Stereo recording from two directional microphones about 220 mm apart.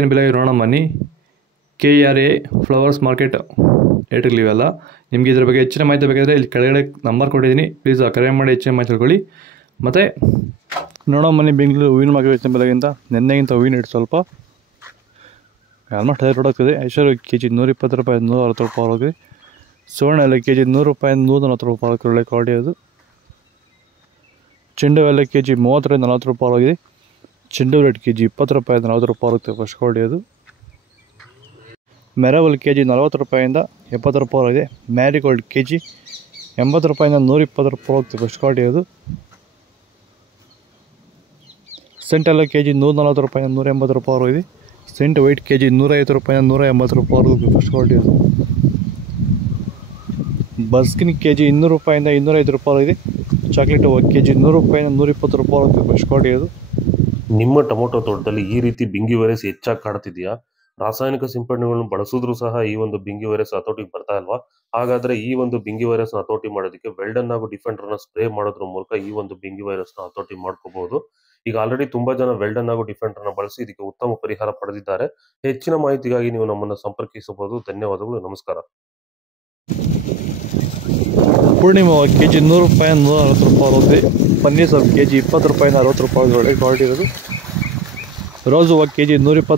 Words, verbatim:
ಬೆಲೆ ನೋಡೋಣ ಬನ್ನಿ. K R A flowers market ರೇಟ್ಗಳಿವೆಲ್ಲ. ನಿಮಗೆ ಇದ್ರ ಬಗ್ಗೆ ಹೆಚ್ಚಿನ ಮಾಹಿತಿ ಬೇಕಾದರೆ ಇಲ್ಲಿ ಕೆಳಗಡೆ ನಂಬರ್ ಕೊಟ್ಟಿದ್ದೀನಿ, ಪ್ಲೀಸ್ ಕರೆ ಮಾಡಿ ಹೆಚ್ಚಿನ ಮಾಹಿತಿ ತಿಳ್ಕೊಳ್ಳಿ. ಮತ್ತು ನೋಡೋಣ ಬನ್ನಿ, ಬೆಂಗಳೂರು ಹೂವಿನ ಮಾರ್ಕೆಟ್ ಹೆಚ್ಚಿನ ಬೆಲೆಗಿಂತ ನೆನ್ನೆಗಿಂತ ಹೂವಿನ ರೇಟ್ ಸ್ವಲ್ಪ ಆಲ್ಮೋಸ್ಟ್ ಐದು ರೋಡಾಗ್ತದೆ. ಐಶ್ವರ್ಯ ಕೆ ಜಿ ನೂರ ಇಪ್ಪತ್ತು ರೂಪಾಯಿ ನೂರ ಅರವತ್ತು ರೂಪಾಯಿ ಹೋಗಿ, ಸುವರ್ಣ ಎಲ್ಲ ಕೆ ಜಿ ನೂರು ರೂಪಾಯಿ ನೂರ ನಲ್ವತ್ತು ರೂಪಾಯಿ ಒಳ್ಳೆ ಕ್ವಾಲಿಟಿ ಅದು. ಚೆಂಡು ಎಲ್ಲ ಕೆ ಜಿ ಮೂವತ್ತರಿಂದ ನಲ್ವತ್ತು ರೂಪಾಯಿ ಹೋಗಿದೆ. ಚೆಂಡು ರೇಟ್ ಕೆ ಜಿ ಇಪ್ಪತ್ತು ರೂಪಾಯಿ ನಲ್ವತ್ತು ರೂಪಾಯಿ ಆಗುತ್ತೆ ಫಸ್ಟ್ ಕ್ವಾಲಿಟಿ ಅದು. ಮೆರವಲ್ ಕೆ ಜಿ ನಲ್ವತ್ತು ರೂಪಾಯಿಂದ ಎಪ್ಪತ್ತು ರೂಪಾಯಿ ಆಗಿದೆ. ಮ್ಯಾರಿಗೋಲ್ಡ್ ಕೆ ಜಿ ಎಂಬತ್ತು ರೂಪಾಯಿಂದ ನೂರ ಇಪ್ಪತ್ತು ರೂಪಾಯಿ ಹೋಗುತ್ತೆ ಫಸ್ಟ್ ಕ್ವಾಲಿಟಿ ಅದು. ಸೆಂಟ್ ಎಲ್ಲ ಕೆ ಜಿ ನೂರ ನಲ್ವತ್ತು ರೂಪಾಯಿಂದ ನೂರ ಎಂಬತ್ತು ರೂಪಾಯಿ ಹೋಗಿದೆ. ಸೆಂಟ್ ವೈಟ್ ಕೆ ಜಿ ನೂರೈವತ್ತು ರೂಪಾಯಿಂದ ನೂರ ಎಂಬತ್ತು ರೂಪಾಯಿ ಹೋಗುತ್ತೆ ಫಸ್ಟ್ ಕ್ವಾಲಿಟಿ ಅದು. ಬಸ್ಕಿನ್ ಕೆ ಜಿ ಇನ್ನೂರು ರೂಪಾಯಿಂದ ಇನ್ನೂರೈದು ರೂಪಾಯಿ ಹೋಗಿದೆ. ಚಾಕ್ಲೇಟ್ ಕೆ ಜಿ ನೂರು ರೂಪಾಯಿಂದ ನೂರ ಇಪ್ಪತ್ತು ರೂಪಾಯಿ ಹೋಗುತ್ತೆ ಫಸ್ಟ್ ಕ್ವಾಲಿಟಿ ಅದು. ನಿಮ್ಮ ಟೊಮೊಟೊ ತೋಟದಲ್ಲಿ ಈ ರೀತಿ ಬಿಂಗಿ ವೈರಸ್ ಹೆಚ್ಚಾಗಿ ಕಾಡ್ತಿದೆಯಾ? ರಾಸಾಯನಿಕ ಸಿಂಪಡಣೆಗಳನ್ನು ಬಳಸಿದ್ರು ಸಹ ಈ ಒಂದು ಬಿಂಗಿ ವೈರಸ್ ಹತೋಟಿಗೆ ಬರ್ತಾ ಇಲ್ವಾ? ಹಾಗಾದ್ರೆ ಈ ಒಂದು ಬಿಂಗಿ ವೈರಸ್ ನ ಹತೋಟಿ ಮಾಡೋದಕ್ಕೆ ವೆಲ್ಡನ್ ಹಾಗೂ ಡಿಫೆಂಡರ್ ನ ಸ್ಪ್ರೇ ಮಾಡೋದ್ರ ಮೂಲಕ ಈ ಒಂದು ಬಿಂಗಿ ವೈರಸ್ ನ ಹತೋಟಿ ಮಾಡ್ಕೋಬಹುದು. ಈಗ ಆಲ್ರೆಡಿ ತುಂಬಾ ಜನ ವೆಲ್ಡನ್ ಹಾಗೂ ಡಿಫೆಂಡರ್ ನ ಬಳಸಿ ಇದಕ್ಕೆ ಉತ್ತಮ ಪರಿಹಾರ ಪಡೆದಿದ್ದಾರೆ. ಹೆಚ್ಚಿನ ಮಾಹಿತಿಗಾಗಿ ನೀವು ನಮ್ಮನ್ನು ಸಂಪರ್ಕಿಸಬಹುದು. ಧನ್ಯವಾದಗಳು, ನಮಸ್ಕಾರ. ಪೂರ್ಣಿಮಾ ಕೆ ಜಿ ನೂರು ರೂಪಾಯಿ ನೂರ ಅರವತ್ತು ರೂಪಾಯಿ ಹೋಗುತ್ತೆ. ಪನ್ನೀರ್ ಸೊಪ್ಪು ಕೆ ಜಿ ಇಪ್ಪತ್ತು ರೂಪಾಯಿಂದ ಅರವತ್ತು ರೂಪಾಯಿ ಒಳ್ಳೆ ಕ್ವಾಲಿಟಿ ಇರೋದು. ರೋಸ್ ಹೂವು ಕೆ ಜಿ ನೂರ ಇಪ್ಪತ್ತು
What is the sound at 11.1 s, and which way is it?
Speech, 30° right (ahead or behind).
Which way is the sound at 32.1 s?
30° right (ahead or behind).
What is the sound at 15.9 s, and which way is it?
Speech, 30° right (ahead or behind).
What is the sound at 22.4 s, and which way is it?
Speech, 35° right (ahead or behind).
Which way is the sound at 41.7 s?
30° right (ahead or behind).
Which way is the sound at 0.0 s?
45° right (ahead or behind).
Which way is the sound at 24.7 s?
30° right (ahead or behind).